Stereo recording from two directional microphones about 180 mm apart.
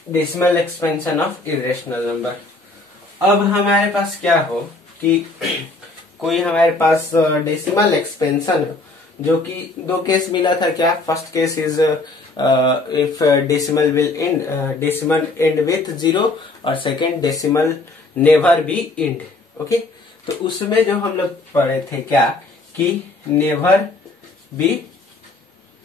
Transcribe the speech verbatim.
Decimal expansion of irrational number. अब हमारे पास क्या हो कि कोई हमारे पास डेसिमल एक्सपेंशन जो कि दो केस मिला था। क्या first case is if decimal will and decimal and with zero और second decimal never be and. Okay, तो उसमें जो हम लोग पढ़े थे क्या कि नेवर बी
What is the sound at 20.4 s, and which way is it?
Speech, 25° left (ahead or behind).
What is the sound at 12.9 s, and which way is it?
Speech, 20° left (ahead or behind).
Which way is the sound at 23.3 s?
10° left (ahead or behind).